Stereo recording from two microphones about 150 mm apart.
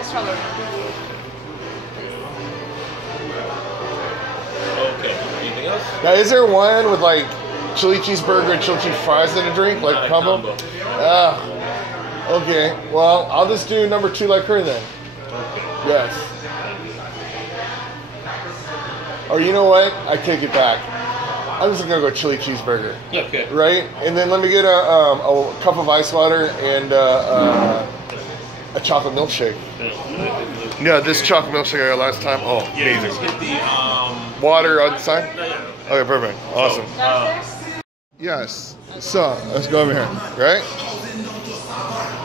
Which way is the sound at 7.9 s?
40° right (ahead or behind).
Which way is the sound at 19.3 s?
45° right (ahead or behind).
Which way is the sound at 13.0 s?
35° right (ahead or behind).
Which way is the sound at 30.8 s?
10° right (ahead or behind).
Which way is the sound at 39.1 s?
25° right (ahead or behind).